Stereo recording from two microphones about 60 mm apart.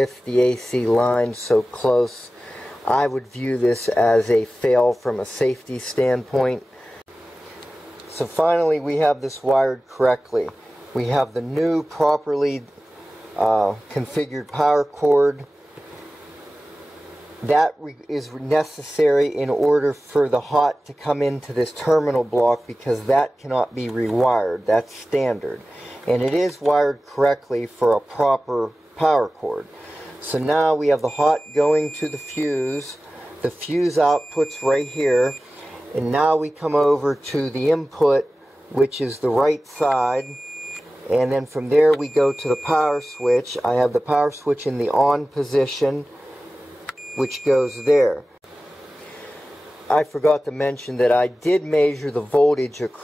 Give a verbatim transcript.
With the A C line so close, I would view this as a fail from a safety standpoint. So finally, we have this wired correctly. We have the new properly uh, configured power cord. That is necessary in order for the hot to come into this terminal block, because that cannot be rewired. That's standard. And it is wired correctly for a proper power cord. So now we have the hot going to the fuse. The fuse output's right here. And now we come over to the input, which is the right side. And then from there we go to the power switch. I have the power switch in the on position, which goes there. I forgot to mention that I did measure the voltage across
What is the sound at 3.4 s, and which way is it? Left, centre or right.
Speech, centre.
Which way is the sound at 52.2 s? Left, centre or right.
Left.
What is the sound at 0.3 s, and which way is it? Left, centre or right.
Speech, centre.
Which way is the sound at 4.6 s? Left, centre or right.
Centre.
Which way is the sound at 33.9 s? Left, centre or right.
Centre.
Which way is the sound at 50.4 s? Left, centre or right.
Centre.